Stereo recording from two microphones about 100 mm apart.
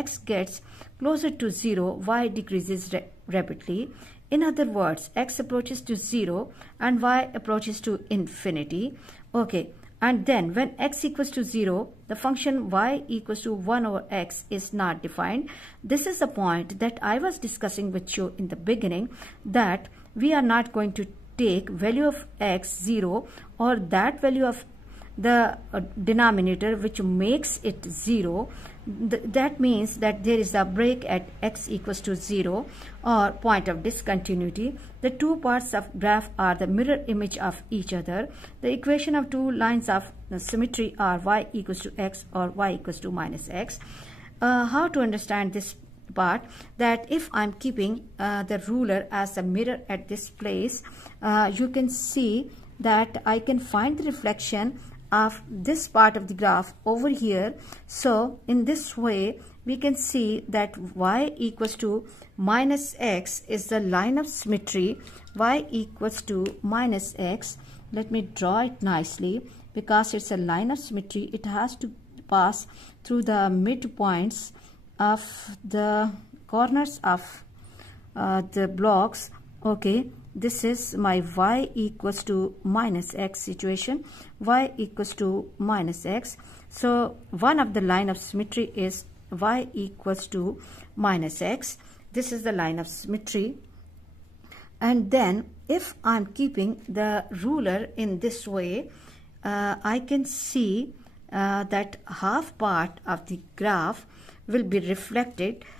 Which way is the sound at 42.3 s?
15° right (ahead or behind).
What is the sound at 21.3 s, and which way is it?
A woman's voice, 15° right (ahead or behind).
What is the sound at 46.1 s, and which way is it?
A woman's voice, centre (ahead or behind).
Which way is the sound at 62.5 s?
Centre (ahead or behind).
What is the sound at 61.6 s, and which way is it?
Speech, 20° right (ahead or behind).